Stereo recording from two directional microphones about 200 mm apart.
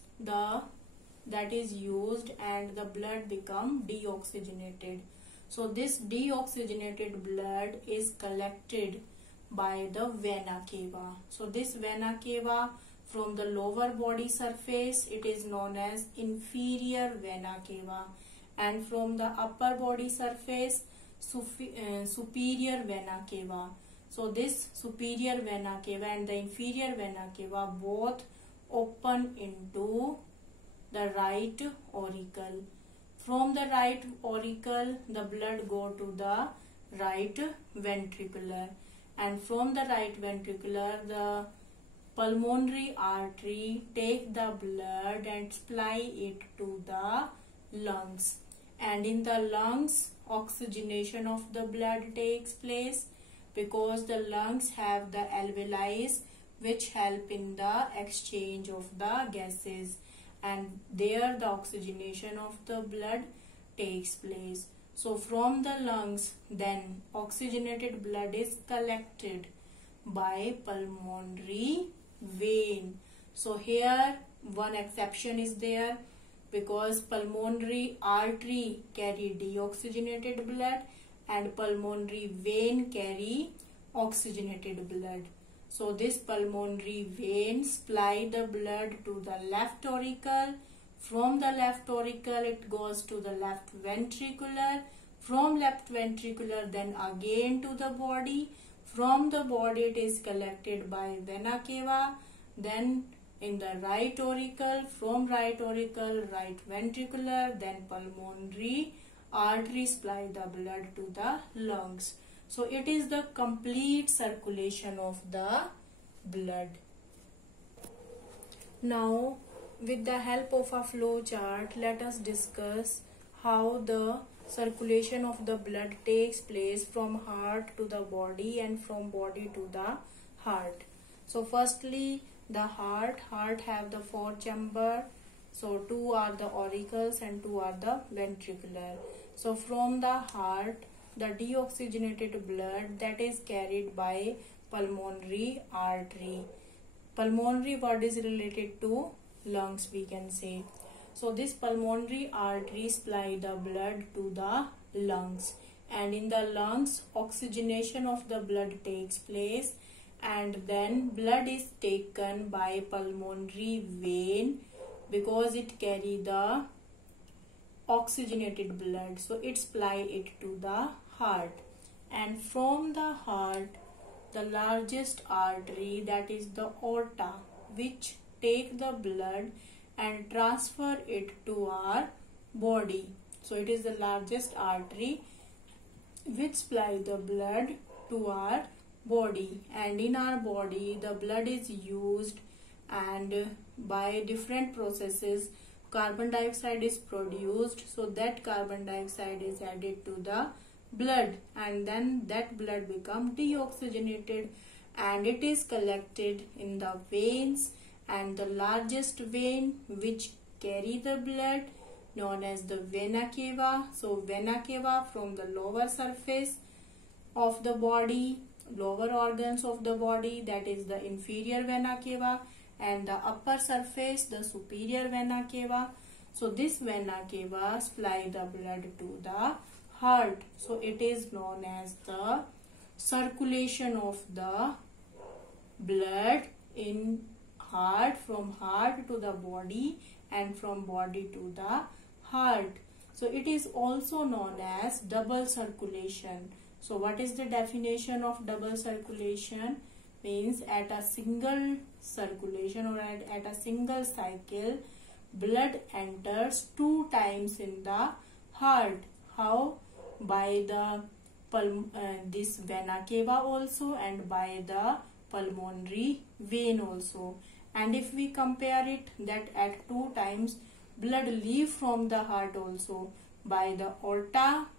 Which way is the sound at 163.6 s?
35° left (ahead or behind).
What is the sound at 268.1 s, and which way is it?
Speech, 35° left (ahead or behind).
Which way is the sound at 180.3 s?
35° left (ahead or behind).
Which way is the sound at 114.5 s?
40° left (ahead or behind).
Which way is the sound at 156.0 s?
35° left (ahead or behind).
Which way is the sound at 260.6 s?
30° left (ahead or behind).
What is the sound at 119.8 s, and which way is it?
Speech, 45° left (ahead or behind).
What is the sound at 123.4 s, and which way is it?
Speech, 45° left (ahead or behind).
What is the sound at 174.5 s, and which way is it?
Speech, 30° left (ahead or behind).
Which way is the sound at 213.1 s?
30° left (ahead or behind).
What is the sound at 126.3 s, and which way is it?
Speech, 40° left (ahead or behind).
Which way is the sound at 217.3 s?
30° left (ahead or behind).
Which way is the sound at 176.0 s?
30° left (ahead or behind).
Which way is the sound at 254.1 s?
35° left (ahead or behind).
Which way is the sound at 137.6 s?
45° left (ahead or behind).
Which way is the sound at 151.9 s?
35° left (ahead or behind).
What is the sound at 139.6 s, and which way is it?
A woman's voice, 40° left (ahead or behind).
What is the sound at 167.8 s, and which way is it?
Speech, 35° left (ahead or behind).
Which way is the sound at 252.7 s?
30° left (ahead or behind).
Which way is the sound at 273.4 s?
35° left (ahead or behind).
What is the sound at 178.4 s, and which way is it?
Speech, 35° left (ahead or behind).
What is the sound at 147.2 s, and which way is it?
A woman's voice, 40° left (ahead or behind).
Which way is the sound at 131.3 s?
40° left (ahead or behind).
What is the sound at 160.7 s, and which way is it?
Speech, 35° left (ahead or behind).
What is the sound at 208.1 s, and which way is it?
Speech, 30° left (ahead or behind).